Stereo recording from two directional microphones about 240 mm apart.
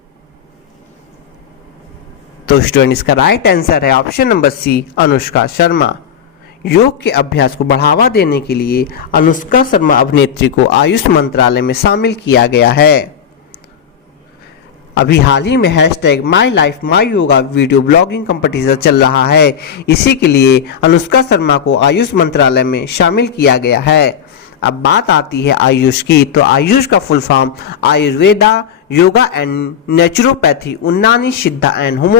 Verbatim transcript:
तो स्टूडेंट इसका right answer है option number C, Anushka Sharma. योग के अभ्यास को बढ़ावा देने के लिए अनुष्का शर्मा अभिनेत्री को आयुष मंत्रालय में शामिल किया गया है। अभी हाल ही में hashtag my life my yoga video blogging competition चल रहा है। इसी के लिए अनुष्का शर्मा को आयुष मंत्रालय में शामिल किया गया है। अब बात आती है आयुष की, तो आयुष का full form Ayurveda yoga and naturopathy उन्नानी सिद्धा एंड होमो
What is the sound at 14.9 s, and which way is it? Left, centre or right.
Speech, left.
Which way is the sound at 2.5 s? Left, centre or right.
Left.